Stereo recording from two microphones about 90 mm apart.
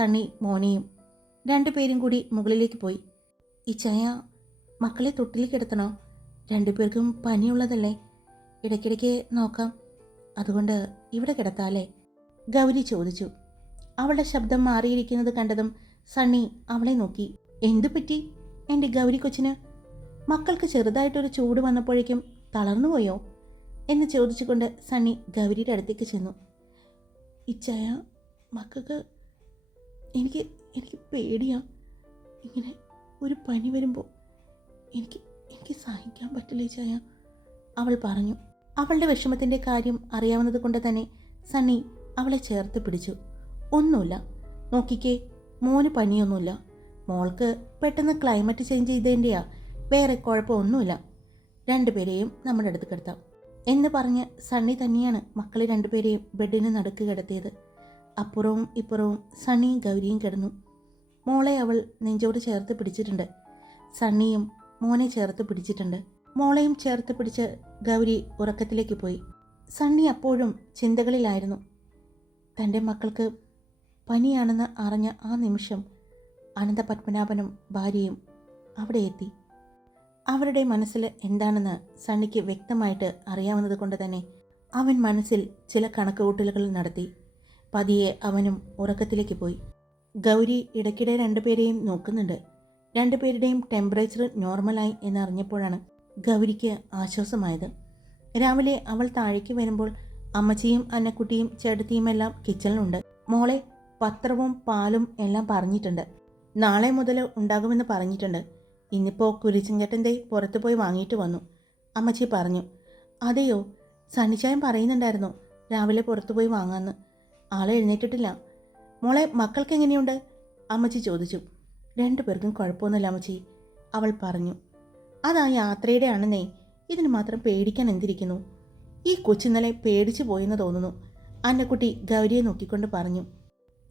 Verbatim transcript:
സണ്ണി മോനിയും രണ്ടുപേരും കൂടി മുകളിലേക്ക് പോയി. ഇച്ചായ, മക്കളെ തൊട്ടിലേക്ക് കിടത്തണോ? രണ്ടുപേർക്കും പനിയുള്ളതല്ലേ, ഇടയ്ക്കിടയ്ക്ക് നോക്കാം, അതുകൊണ്ട് ഇവിടെ കിടത്താലേ? ഗൗരി ചോദിച്ചു. അവളുടെ ശബ്ദം മാറിയിരിക്കുന്നത് കണ്ടതും സണ്ണി അവളെ നോക്കി. എന്തു പറ്റി എൻ്റെ ഗൗരി കൊച്ചിന്? മക്കൾക്ക് ചെറുതായിട്ടൊരു ചൂട് വന്നപ്പോഴേക്കും തളർന്നുപോയോ എന്ന് ചോദിച്ചുകൊണ്ട് സണ്ണി ഗൗരിയുടെ അടുത്തേക്ക് ചെന്നു. ഇച്ചായ, മക്കൾക്ക് എനിക്ക് എനിക്ക് പേടിയാ. ഇങ്ങനെ ഒരു പനി വരുമ്പോൾ എനിക്ക് എനിക്ക് സഹിക്കാൻ പറ്റില്ല ഇച്ചായ, അവൾ പറഞ്ഞു. അവളുടെ വിഷമത്തിൻ്റെ കാര്യം അറിയാവുന്നത് കൊണ്ട് തന്നെ സണ്ണി അവളെ ചേർത്ത് പിടിച്ചു. ഒന്നുമില്ല, നോക്കിക്കേ, മോന് പനിയൊന്നുമില്ല. മോൾക്ക് പെട്ടെന്ന് ക്ലൈമറ്റ് ചേഞ്ച് ചെയ്തതിൻ്റെയാ, വേറെ കുഴപ്പമൊന്നുമില്ല. രണ്ടുപേരെയും നമ്മുടെ അടുത്ത് കിടത്താം എന്ന് പറഞ്ഞ് സണ്ണി തന്നെയാണ് മക്കളെ രണ്ടുപേരെയും ബെഡിന് നടുക്ക് കിടത്തിയത്. അപ്പുറവും ഇപ്പുറവും സണ്ണിയും ഗൗരിയും കിടന്നു. മോളെ അവൾ നെഞ്ചോട് ചേർത്ത് പിടിച്ചിട്ടുണ്ട്. സണ്ണിയും മോനെ ചേർത്ത് പിടിച്ചിട്ടുണ്ട്. മോളെയും ചേർത്ത് പിടിച്ച് ഗൗരി ഉറക്കത്തിലേക്ക് പോയി. സണ്ണി അപ്പോഴും ചിന്തകളിലായിരുന്നു. തൻ്റെ മക്കൾക്ക് പനിയാണെന്ന് അറിഞ്ഞ ആ നിമിഷം അനന്തപത്മനാഭനും ഭാര്യയും അവിടെ എത്തി. അവരുടെ മനസ്സിൽ എന്താണെന്ന് സണ്ണിക്ക് വ്യക്തമായിട്ട് അറിയാവുന്നത് കൊണ്ട് തന്നെ അവൻ മനസ്സിൽ ചില കണക്കുകൂട്ടലുകൾ നടത്തി. പതിയെ അവനും ഉറക്കത്തിലേക്ക് പോയി. ഗൗരി ഇടയ്ക്കിടെ രണ്ടുപേരെയും നോക്കുന്നുണ്ട്. രണ്ടുപേരുടെയും ടെമ്പറേച്ചർ നോർമലായി എന്നറിഞ്ഞപ്പോഴാണ് ഗൗരിക്ക് ആശ്വാസമായത്. രാവിലെ അവൾ താഴേക്ക് വരുമ്പോൾ അമ്മച്ചിയും അന്നക്കുട്ടിയും ചേട്ടത്തിയുമെല്ലാം കിച്ചണിലുണ്ട്. മോളെ, പത്രവും പാലും എല്ലാം പറഞ്ഞിട്ടുണ്ട്. നാളെ മുതൽ ഉണ്ടാകുമെന്ന് പറഞ്ഞിട്ടുണ്ട്. ഇന്നിപ്പോൾ കുരിശിൻകേട്ടൻ്റെ പുറത്തു പോയി വാങ്ങിയിട്ട് വന്നു, അമ്മച്ചി പറഞ്ഞു. അതെയോ? സണ്ണിച്ചായൻ പറയുന്നുണ്ടായിരുന്നു രാവിലെ പുറത്തു പോയി വാങ്ങാമെന്ന്. ആളെ എഴുന്നേറ്റിട്ടില്ല. മോളെ, മക്കൾക്ക് എങ്ങനെയുണ്ട്? അമ്മച്ചി ചോദിച്ചു. രണ്ടുപേർക്കും കുഴപ്പമൊന്നുമില്ല അമ്മച്ചി, അവൾ പറഞ്ഞു. അതാ യാത്രയുടെ ആണെന്നേ, ഇതിന് മാത്രം പേടിക്കാൻ എന്തിരിക്കുന്നു? ഈ കൊച്ചിന്നലെ പേടിച്ചു പോയെന്ന് തോന്നുന്നു, അന്നക്കുട്ടി ഗൗരിയെ നോക്കിക്കൊണ്ട് പറഞ്ഞു.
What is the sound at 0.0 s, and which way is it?
Speech, 60° right (ahead or behind).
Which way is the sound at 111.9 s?
50° right (ahead or behind).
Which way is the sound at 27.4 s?
50° right (ahead or behind).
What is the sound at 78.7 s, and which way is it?
A woman's voice, 45° right (ahead or behind).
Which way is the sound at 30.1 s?
50° right (ahead or behind).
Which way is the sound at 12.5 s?
50° right (ahead or behind).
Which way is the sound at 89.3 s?
55° right (ahead or behind).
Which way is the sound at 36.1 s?
50° right (ahead or behind).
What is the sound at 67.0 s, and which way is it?
A woman's voice, 50° right (ahead or behind).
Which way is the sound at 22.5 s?
50° right (ahead or behind).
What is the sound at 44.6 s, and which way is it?
A woman's voice, 55° right (ahead or behind).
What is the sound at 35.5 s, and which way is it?
Music, 50° right (ahead or behind).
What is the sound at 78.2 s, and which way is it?
Music, centre (ahead or behind).